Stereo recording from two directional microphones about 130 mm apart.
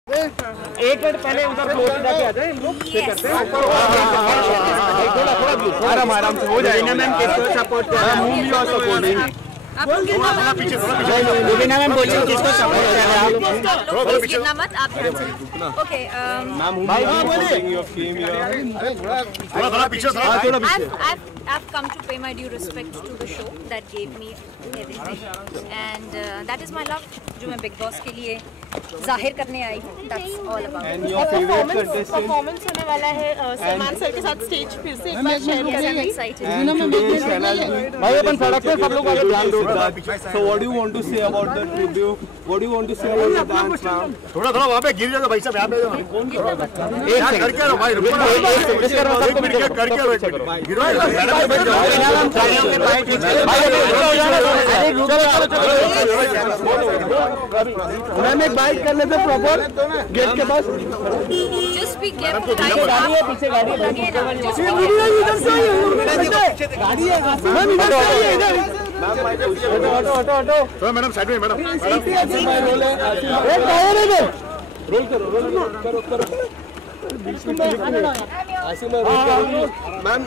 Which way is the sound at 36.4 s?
45° right (ahead or behind).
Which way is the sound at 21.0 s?
5° left (ahead or behind).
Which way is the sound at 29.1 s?
5° right (ahead or behind).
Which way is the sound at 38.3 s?
35° left (ahead or behind).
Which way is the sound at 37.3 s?
35° right (ahead or behind).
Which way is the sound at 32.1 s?
25° left (ahead or behind).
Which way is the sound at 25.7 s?
Centre (ahead or behind).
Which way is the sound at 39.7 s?
25° right (ahead or behind).